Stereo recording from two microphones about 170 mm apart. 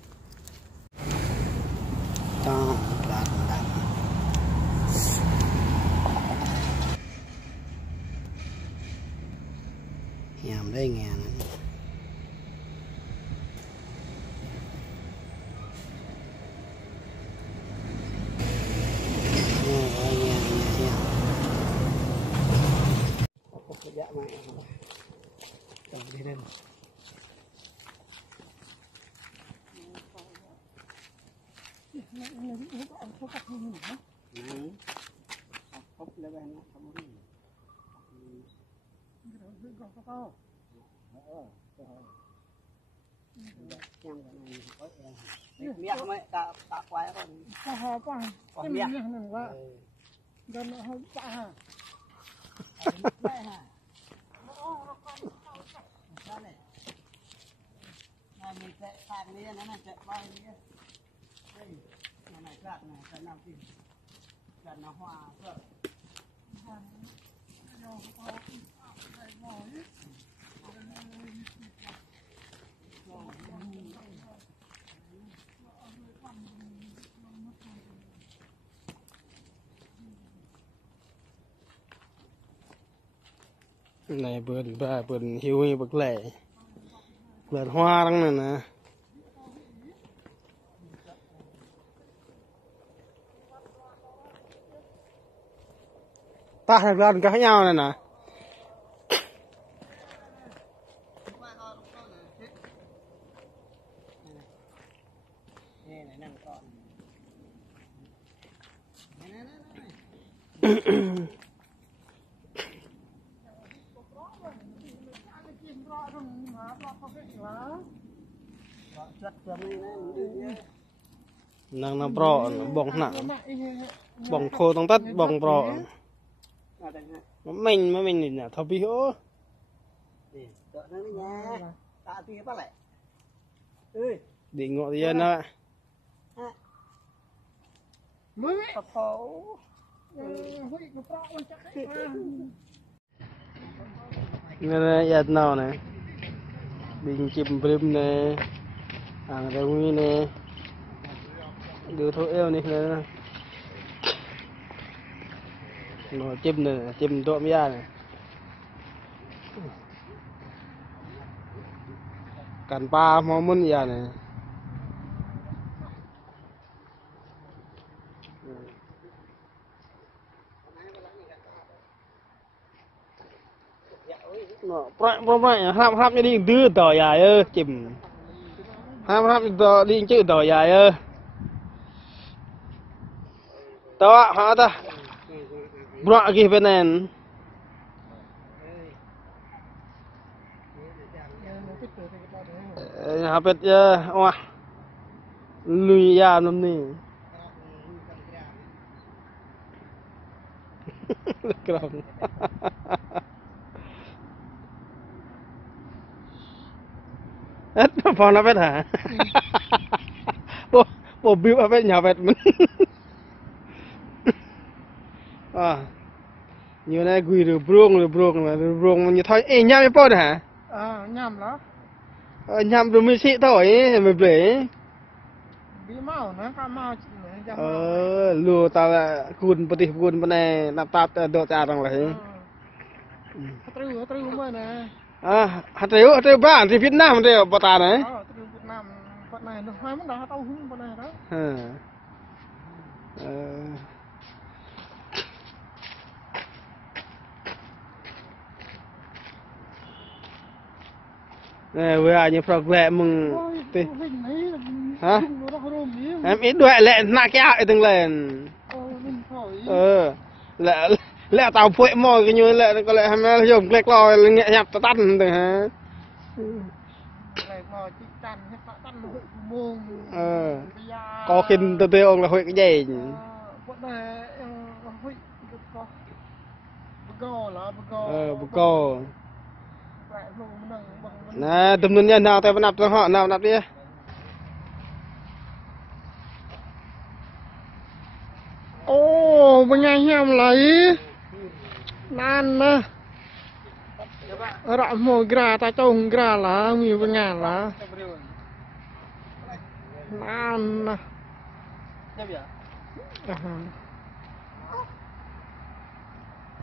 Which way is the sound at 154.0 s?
5° right (ahead or behind).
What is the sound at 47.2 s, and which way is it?
Snake, 10° right (ahead or behind).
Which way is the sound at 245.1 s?
Centre (ahead or behind).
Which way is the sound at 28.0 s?
25° left (ahead or behind).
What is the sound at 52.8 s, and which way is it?
Speech, 10° right (ahead or behind).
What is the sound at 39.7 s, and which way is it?
Speech, centre (ahead or behind).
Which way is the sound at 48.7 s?
10° right (ahead or behind).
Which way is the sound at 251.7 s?
Centre (ahead or behind).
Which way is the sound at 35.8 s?
Centre (ahead or behind).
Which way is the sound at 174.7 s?
15° right (ahead or behind).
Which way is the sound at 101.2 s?
Centre (ahead or behind).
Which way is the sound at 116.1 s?
Centre (ahead or behind).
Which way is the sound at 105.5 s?
Centre (ahead or behind).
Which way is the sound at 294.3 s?
10° left (ahead or behind).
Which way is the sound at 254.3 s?
15° left (ahead or behind).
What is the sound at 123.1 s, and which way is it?
Speech, 40° left (ahead or behind).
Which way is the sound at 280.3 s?
Centre (ahead or behind).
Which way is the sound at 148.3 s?
45° left (ahead or behind).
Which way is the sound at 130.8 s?
10° left (ahead or behind).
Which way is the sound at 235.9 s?
5° right (ahead or behind).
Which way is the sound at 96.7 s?
15° right (ahead or behind).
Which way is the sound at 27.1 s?
35° left (ahead or behind).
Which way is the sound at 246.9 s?
60° right (ahead or behind).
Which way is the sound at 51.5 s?
5° left (ahead or behind).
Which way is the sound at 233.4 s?
Centre (ahead or behind).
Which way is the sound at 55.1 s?
Centre (ahead or behind).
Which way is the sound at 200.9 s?
Centre (ahead or behind).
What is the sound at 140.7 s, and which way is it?
Speech, 45° left (ahead or behind).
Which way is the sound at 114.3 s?
Centre (ahead or behind).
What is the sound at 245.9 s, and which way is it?
Whip, 45° right (ahead or behind).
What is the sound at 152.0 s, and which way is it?
Speech, 15° right (ahead or behind).